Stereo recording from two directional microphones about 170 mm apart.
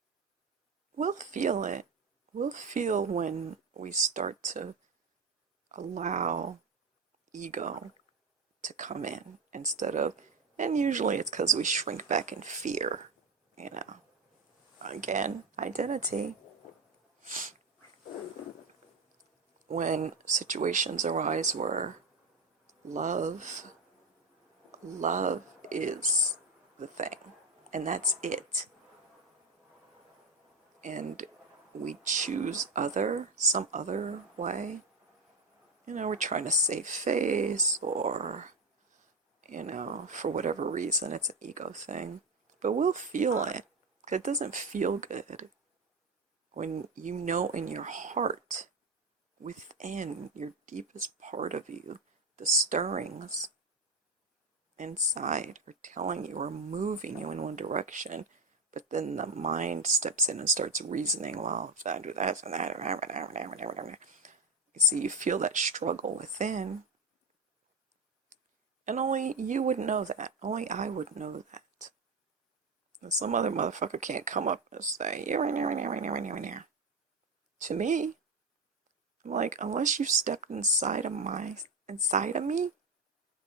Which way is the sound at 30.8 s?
45° right (ahead or behind).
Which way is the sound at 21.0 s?
45° right (ahead or behind).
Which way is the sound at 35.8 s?
45° right (ahead or behind).